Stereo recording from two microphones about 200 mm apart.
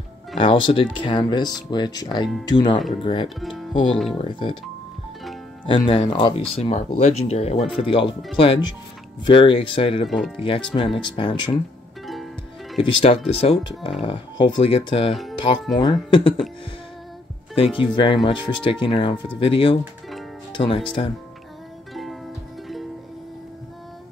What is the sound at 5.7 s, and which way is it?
Speech, 25° left (ahead or behind).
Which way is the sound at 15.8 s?
25° left (ahead or behind).